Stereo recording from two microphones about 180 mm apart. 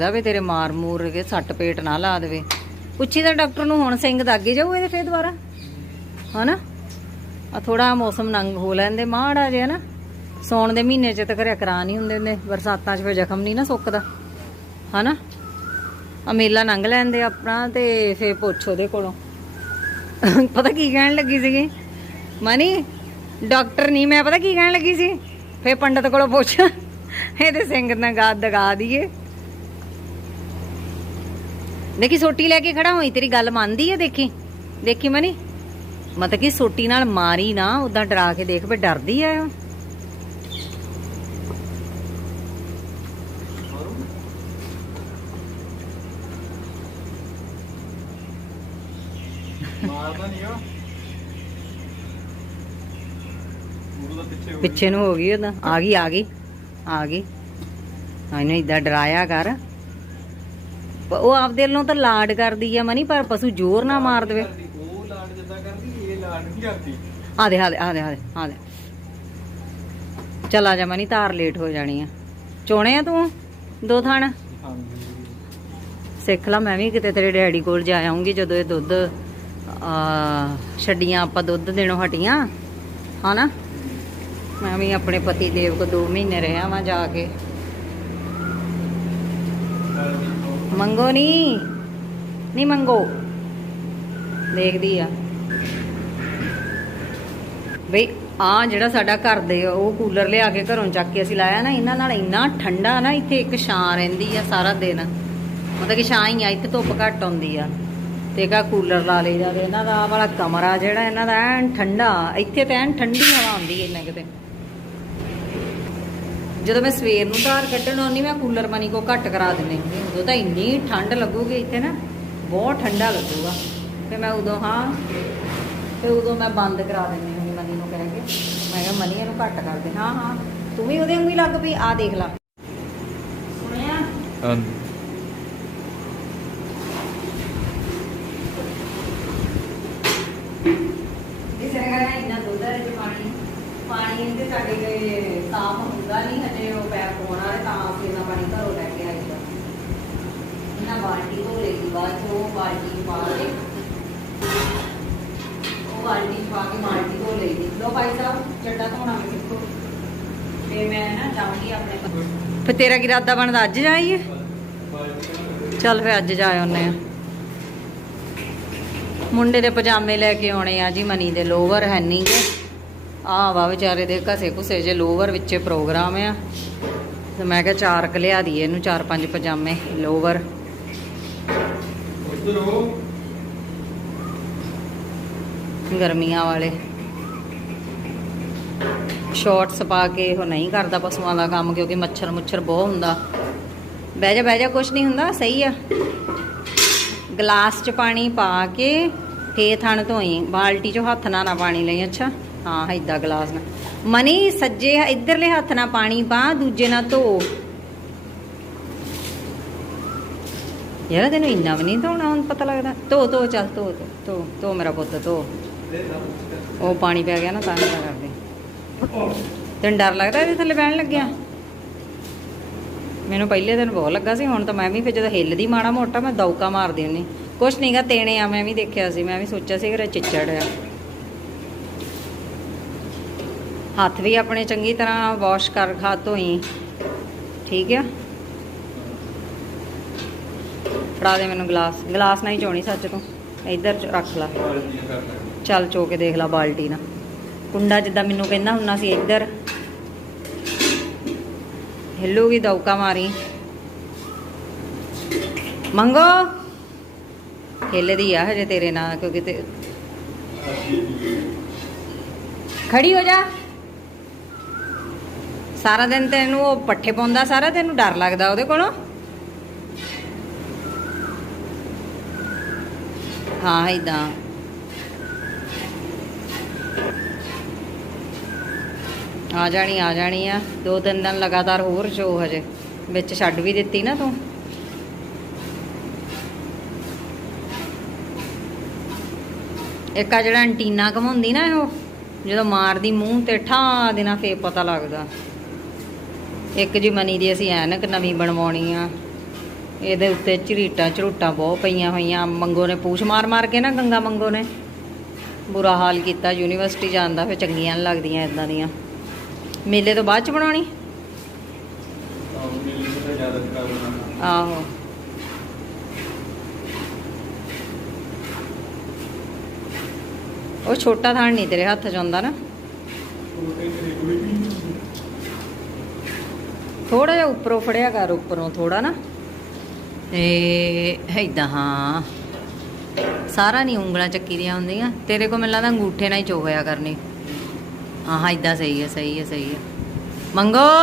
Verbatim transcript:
ਵੀ ਤੇਰੇ ਮਾਰ ਮੂਰ ਕੇ ਸੱਟ ਪੇਟ ਨਾ ਲਾ ਦੇਵੇ। ਪੁੱਛੀ ਤਾਂ ਡਾਕਟਰ ਨੂੰ ਹੁਣ ਸਿੰਘ ਦਾਗੇ ਜਾਊ ਇਹਦੇ ਫੇਰ ਦੁਬਾਰਾ ਹਨਾ। ਆ ਥੋੜਾ ਮੌਸਮ ਨੰਗ ਹੋ ਲੈਂਦੇ ਮਾੜਾ ਜਿਹਾ ਨਾ, ਸੌਣ ਦੇ ਮਹੀਨੇ ਚ ਤਾਂ ਘਰੇ ਕਰਾ ਨਹੀਂ ਹੁੰਦੇ ਹੁੰਦੇ, ਬਰਸਾਤਾਂ ਚ ਫਿਰ ਜ਼ਖਮ ਨਹੀਂ ਨਾ ਸੁੱਕਦਾ ਹਨਾ। ਆ ਮੇਲਾ ਲੰਘ ਲੈਂਦੇ ਆਪਣਾ ਤੇ ਫੇਰ ਪੁੱਛ ਉਹਦੇ ਕੋਲੋਂ। ਪਤਾ ਕੀ ਕਹਿਣ ਲੱਗੀ ਸੀਗੀ ਮਨੀ, ਡਾਕਟਰ ਨਹੀਂ ਮੈਂ ਪਤਾ ਕੀ ਕਹਿਣ ਲੱਗੀ ਸੀ, ਫੇਰ ਪੰਡਤ ਕੋਲੋਂ ਪੁੱਛ ਇਹਦੇ ਸਿੰਘ ਨਾਲ ਗਾ ਦਗਾ ਦਈਏ। ਦੇਖੀ ਸੋਟੀ ਲੈ ਕੇ ਖੜਾ ਹੋਈ, ਤੇਰੀ ਗੱਲ ਮੰਨਦੀ ਹੈ। ਦੇਖੀ ਦੇਖੀ ਮਨੀ, ਮਤਲਬ ਕਿ ਸੋਟੀ ਨਾਲ ਮਾਰੀ ਨਾ, ਉਦਾਂ ਡਰਾ ਕੇ ਦੇਖ ਵੀ ਡਰਦੀ ਆ। ਪਿੱਛੇ ਨੂੰ ਹੋ ਗਈ ਉਹਦਾ, ਆ ਗਈ ਆ ਗਈ ਆ ਗਈ। ਇਹਨੂੰ ਏਦਾਂ ਡਰਾਇਆ ਕਰ, ਉਹ ਆਪ ਦਿਲ ਨੂੰ ਤਾਂ ਲਾਡ ਕਰਦੀ ਆ ਮਨੀ, ਪਰ ਪਸ਼ੂ ਜ਼ੋਰ ਨਾ ਮਾਰ ਦੇਵੇ। ਉਹ ਲਾਡ ਜਿੱਦਾਂ ਕਰਦੀ, ਇਹ ਲਾਡ ਨਹੀਂ ਕਰਦੀ। ਆ ਦੇ ਆ ਦੇ ਆ ਦੇ ਆ ਦੇ ਚਲਾ ਜਾ ਮਨੀ, ਤਾਰ ਲੇਟ ਹੋ ਜਾਣੀ ਆ। ਚੋਣੇ ਆ ਤੂੰ ਦੋ ਥਾਣ ਸਿੱਖ ਲਾ। ਮੈਂ ਵੀ ਕਿਤੇ ਤੇਰੇ ਡੈਡੀ ਕੋਲ ਜਾ ਆਉਂਗੀ ਜਦੋਂ ਇਹ ਦੁੱਧ ਛੱਡੀਆਂ ਆਪਾਂ, ਦੁੱਧ ਦੇਣੋਂ ਹਟੀਆਂ ਹਨਾ। ਮੈਂ ਵੀ ਆਪਣੇ ਪਤੀ ਦੇਵ ਕੋ ਦੋ ਮਹੀਨੇ ਰਿਹਾ ਵਾਂ ਜਾ ਕੇ। ਮੰਗੋ ਨੀ ਨੀ ਮੰਗੋ, ਦੇਖਦੀ ਆ ਬਈ। ਆ ਜਿਹੜਾ ਸਾਡਾ ਘਰ ਦੇ ਉਹ ਕੂਲਰ ਲਿਆ ਕੇ ਘਰੋਂ ਚੱਕ ਕੇ ਅਸੀਂ ਲਾਇਆ ਨਾ, ਇਹਨਾਂ ਨਾਲ ਇੰਨਾ ਠੰਡਾ ਨਾ, ਇੱਥੇ ਇੱਕ ਛਾਂ ਰਹਿੰਦੀ ਆ ਸਾਰਾ ਦਿਨ, ਮਤਲਬ ਕਿ ਛਾਂ ਹੀ ਆ, ਇੱਥੇ ਧੁੱਪ ਘੱਟ ਆਉਂਦੀ ਆ ਤੇ ਕਾ ਕੂਲਰ ਲਾ ਲਈ ਜਾਂਦੇ। ਇਹਨਾਂ ਦਾ ਵਾਲਾ ਕਮਰਾ ਜਿਹੜਾ ਇਹਨਾਂ ਦਾ ਐਨ ਠੰਡਾ, ਇੱਥੇ ਤੇ ਐਨ ਠੰਡੀ ਹਵਾ ਆਉਂਦੀ ਇੰਨਾ ਕਿਤੇ। ਜਦੋਂ ਮੈਂ ਸਵੇਰ ਨੂੰ ਧਾਰ ਕੱਢਣ ਆਉਂਦੀ, ਮੈਂ ਕੂਲਰ ਮਨੀ ਕੋ ਘੱਟ ਕਰਾ ਦਿੰਦੀ, ਉਦੋਂ ਤਾਂ ਇੰਨੀ ਠੰਡ ਲੱਗੂਗੀ ਇੱਥੇ ਨਾ, ਬਹੁਤ ਠੰਡਾ ਲੱਗੂਗਾ। ਫਿਰ ਮੈਂ ਉਦੋਂ ਹਾਂ ਫਿਰ ਉਦੋਂ ਮੈਂ ਬੰਦ ਕਰਾ ਦਿੰਦੀ ਹੁੰਦੀ ਮਨੀ ਨੂੰ ਕਹਿ ਕੇ, ਮੈਂ ਕਿਹਾ ਮਨੀ ਇਹਨੂੰ ਘੱਟ ਕਰ ਦੇ। ਹਾਂ ਹਾਂ ਤੂੰ ਵੀ ਉਹਦੇ ਵਾਂਗੂ ਹੀ ਲੱਗ ਪਈ। ਆ ਦੇਖ ਲਾ, ਸੁਣਿਆ ਇੰਨਾ ਦੁੱਧ ਹੈ ਚ ਪਾਣੀ ਪਾਣੀ ਇਹਦੇ ਸਾਡੇ ਕੋਲ ਸਾਫ਼ ਹੁੰਦਾ ਨਹੀਂ ਹਜੇ, ਉਹ ਪੈਪ ਪਾਉਣ ਵਾਲੇ, ਤਾਂ ਅਸੀਂ ਇਹਨਾਂ ਪਾਣੀ ਘਰੋਂ ਲੈ ਕੇ ਆਈਦਾ। ਇਹਨਾਂ ਬਾਲਟੀ ਧੋ ਲਈ ਬਾਅਦ ਚ ਉਹ ਬਾਲਟੀ ਪਾ ਕੇ ਉਹ ਬਾਲਟੀ ਪਾ ਕੇ ਬਾਲਟੀ ਧੋ ਲਈ ਦੀ। ਲੋ ਭਾਈ ਸਾਹਿਬ ਚੱਡਾ ਧੋਣਾ ਮੈਂ ਸਿੱਖੋ। ਤੇ ਮੈਂ ਨਾ ਜਾਊਂਗੀ ਆਪਣੇ। ਫਿਰ ਤੇਰਾ ਕੀ ਇਰਾਦਾ ਬਣਦਾ ਅੱਜ ਜਾਈਏ? ਚੱਲ ਫਿਰ ਅੱਜ ਜਾ ਆਉਂਦੇ ਆ। ਮੁੰਡੇ ਦੇ ਪਜਾਮੇ ਲੈ ਕੇ ਆਉਣੇ ਆ ਜੀ, ਮਨੀ ਦੇ ਲੋਵਰ ਹੈ ਨਹੀਂ ਗੇ। ਆ ਵਾ ਵਿਚਾਰੇ ਦੇ ਘਸੇ ਘੁਸੇ ਜੇ ਲੋਵਰ ਵਿੱਚ ਪ੍ਰੋਗਰਾਮ ਆ ਤੇ ਮੈਂ ਕਿਹਾ ਚਾਰ ਕ ਲਿਆ ਦਈਏ ਇਹਨੂੰ, ਚਾਰ ਪੰਜ ਪਜਾਮੇ ਲੋਵਰ। ਗਰਮੀਆਂ ਵਾਲੇ ਸ਼ਾਰਟਸ ਪਾ ਕੇ ਉਹ ਨਹੀਂ ਕਰਦਾ ਪਸ਼ੂਆਂ ਦਾ ਕੰਮ, ਕਿਉਂਕਿ ਮੱਛਰ ਮੁੱਛਰ ਬਹੁਤ ਹੁੰਦਾ। ਬਹਿ ਜਾ ਬਹਿ ਜਾ, ਕੁਛ ਨਹੀਂ ਹੁੰਦਾ, ਸਹੀ ਆ। ਗਲਾਸ 'ਚ ਪਾਣੀ ਪਾ ਕੇ ਫੇ ਥਣ ਧੋਈ, ਬਾਲਟੀ 'ਚੋਂ ਹੱਥ ਨਾਲ ਨਾ ਪਾਣੀ ਲਈ। ਅੱਛਾ ਹਾਂ, ਇੱਦਾਂ ਗਲਾਸ ਨਾਲ। ਮਨੀ ਸੱਜੇ ਇੱਧਰਲੇ ਹੱਥ ਨਾਲ ਪਾਣੀ ਪਾ, ਦੂਜੇ ਨਾਲ ਧੋ। ਯਾਰ ਤੈਨੂੰ ਇੰਨਾ ਵੀ ਨਹੀਂ ਧੋਣਾ ਹੁਣ ਪਤਾ ਲੱਗਦਾ। ਧੋ ਧੋ ਚੱਲ ਧੋ ਧੋ ਧੋ ਮੇਰਾ ਪੁੱਤ ਧੋ। ਉਹ ਪਾਣੀ ਪੈ ਗਿਆ ਨਾ ਤਾਂ ਨਹੀਂ ਕਰਦੇ। ਤੈਨੂੰ ਡਰ ਲੱਗਦਾ ਇਹਦੇ ਥੱਲੇ ਬਹਿਣ ਲੱਗਿਆ? ਮੈਨੂੰ ਪਹਿਲੇ ਦਿਨ ਬਹੁਤ ਲੱਗਾ ਸੀ, ਹੁਣ ਤਾਂ ਮੈਂ ਵੀ ਫਿਰ ਜਦੋਂ ਹਿੱਲਦੀ ਮਾੜਾ ਮੋਟਾ ਮੈਂ ਦੌਕਾ ਮਾਰਦੀ ਹੁੰਦੀ। ਕੁਛ ਨਹੀਂ ਗਾ, ਤੇਣੇ ਆ, ਮੈਂ ਵੀ ਦੇਖਿਆ ਸੀ, ਮੈਂ ਵੀ ਸੋਚਿਆ ਸੀ ਕਿ ਚਿੱਚੜ ਆ। ਹੱਥ ਵੀ ਆਪਣੇ ਚੰਗੀ ਤਰ੍ਹਾਂ ਵਾਸ਼ ਕਰ ਖਾ ਧੋਈ, ਠੀਕ ਆ। ਫੜਾ ਦੇ ਮੈਨੂੰ ਗਲਾਸ, ਗਲਾਸ ਨਾਲ ਹੀ ਚੋਣੀ ਸੱਚ ਤੂੰ, ਇੱਧਰ ਰੱਖ ਲਾ। ਚੱਲ ਚੋ ਕੇ ਦੇਖ ਲਾ ਬਾਲਟੀ ਨਾਲ। ਕੁੰਡਾ ਜਿੱਦਾਂ ਮੈਨੂੰ ਕਹਿੰਦਾ ਹੁੰਦਾ ਸੀ ਇੱਧਰ ਹਿੱਲੂਗੀ, ਦੌਕਾ ਮਾਰੀ। ਮੰਗੋ ਹਿੱਲਦੀ ਆ ਹਜੇ ਤੇਰੇ ਨਾਲ, ਕਿਉਂਕਿ ਤੇ ਖੜੀ ਹੋ ਜਾ। ਸਾਰਾ ਦਿਨ ਤੈਨੂੰ ਉਹ ਪੱਠੇ ਪਾਉਂਦਾ, ਸਾਰਾ ਤੈਨੂੰ ਡਰ ਲੱਗਦਾ ਉਹਦੇ ਕੋਲੋਂ। ਹਾਂ ਏਦਾਂ ਆ ਜਾਣੀ ਆ ਜਾਣੀ ਆ। ਦੋ ਤਿੰਨ ਦਿਨ ਲਗਾਤਾਰ ਹੋਰ ਸ਼ੋ, ਹਜੇ ਵਿੱਚ ਛੱਡ ਵੀ ਦਿੱਤੀ ਨਾ ਤੂੰ। ਇੱਕ ਆ ਜਿਹੜਾ ਐਂਟੀਨਾ ਘਮਾਉਂਦੀ ਨਾ, ਉਹ ਜਦੋਂ ਮਾਰਦੀ ਮੂੰਹ ਤੇ ਠਾ ਦੇਣਾ ਫੇਰ ਪਤਾ ਲੱਗਦਾ। ਇੱਕ ਜੀ ਮਨੀ ਦੀ ਅਸੀਂ ਐਨਕ ਨਵੀਂ ਬਣਵਾਉਣੀ ਆ, ਇਹਦੇ ਉੱਤੇ ਝਰੀਟਾਂ ਝਰੂਟਾਂ ਬਹੁਤ ਪਈਆਂ ਹੋਈਆਂ। ਮੰਗੋ ਨੇ ਪੂਛ ਮਾਰ ਮਾਰ ਕੇ ਨਾ, ਗੰਗਾ ਮੰਗੋ ਨੇ ਬੁਰਾ ਹਾਲ ਕੀਤਾ। ਯੂਨੀਵਰਸਿਟੀ ਜਾਂਦਾ ਫਿਰ ਚੰਗੀਆਂ ਨਹੀਂ ਲੱਗਦੀਆਂ ਇੱਦਾਂ ਦੀਆਂ। ਮੇਲੇ ਤੋਂ ਬਾਅਦ ਚ ਬਣਾਉਣੀ? ਆਹੋ ਉਹ ਛੋਟਾ ਥਾਣ ਨਹੀਂ ਤੇਰੇ ਹੱਥ 'ਚ ਆਉਂਦਾ ਨਾ, ਥੋੜਾ ਜਿਹਾ ਉੱਪਰੋਂ ਫੜਿਆ ਕਰ, ਉੱਪਰੋਂ ਥੋੜਾ ਨਾ ਇਹ ਏਦਾਂ। ਹਾਂ ਸਾਰਾ ਨਹੀਂ ਉਂਗਲਾਂ ਚੱਕੀ ਦੀਆਂ ਹੁੰਦੀਆਂ ਤੇਰੇ ਕੋਲ, ਮੈਨੂੰ ਲੱਗਦਾ ਅੰਗੂਠੇ ਨਾਲ ਹੀ ਚੋ ਹੋਇਆ ਕਰਨੀ। ਹਾਂ ਏਦਾਂ ਸਹੀ ਹੈ, ਸਹੀ ਹੈ, ਸਹੀ ਹੈ। ਮੰਗੋ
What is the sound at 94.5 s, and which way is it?
Speech, 15° left (ahead or behind).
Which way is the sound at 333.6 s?
Centre (ahead or behind).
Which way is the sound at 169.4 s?
5° left (ahead or behind).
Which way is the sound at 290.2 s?
Centre (ahead or behind).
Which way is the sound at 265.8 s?
Centre (ahead or behind).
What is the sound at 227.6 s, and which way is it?
A woman's voice, centre (ahead or behind).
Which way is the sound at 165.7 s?
10° left (ahead or behind).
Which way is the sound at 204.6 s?
5° left (ahead or behind).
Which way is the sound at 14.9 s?
5° left (ahead or behind).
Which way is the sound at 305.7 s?
5° left (ahead or behind).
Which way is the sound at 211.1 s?
Centre (ahead or behind).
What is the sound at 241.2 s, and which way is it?
A woman's voice, centre (ahead or behind).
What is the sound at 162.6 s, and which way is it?
Speech, 5° left (ahead or behind).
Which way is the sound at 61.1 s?
10° left (ahead or behind).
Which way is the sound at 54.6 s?
10° left (ahead or behind).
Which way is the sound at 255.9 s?
10° left (ahead or behind).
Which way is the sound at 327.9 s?
20° left (ahead or behind).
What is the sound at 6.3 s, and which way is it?
Speech, 15° left (ahead or behind).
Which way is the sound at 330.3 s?
Centre (ahead or behind).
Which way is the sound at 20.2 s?
15° left (ahead or behind).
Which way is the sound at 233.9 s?
5° left (ahead or behind).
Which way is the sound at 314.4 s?
5° left (ahead or behind).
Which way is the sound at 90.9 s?
15° left (ahead or behind).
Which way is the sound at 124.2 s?
5° left (ahead or behind).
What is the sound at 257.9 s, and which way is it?
A woman's voice, centre (ahead or behind).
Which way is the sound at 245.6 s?
5° left (ahead or behind).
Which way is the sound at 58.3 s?
10° left (ahead or behind).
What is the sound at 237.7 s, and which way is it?
A woman's voice, 10° left (ahead or behind).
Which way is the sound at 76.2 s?
10° left (ahead or behind).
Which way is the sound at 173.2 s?
15° left (ahead or behind).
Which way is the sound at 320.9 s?
Centre (ahead or behind).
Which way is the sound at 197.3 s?
5° left (ahead or behind).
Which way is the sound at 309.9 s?
Centre (ahead or behind).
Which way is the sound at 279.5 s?
Centre (ahead or behind).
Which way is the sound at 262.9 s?
20° left (ahead or behind).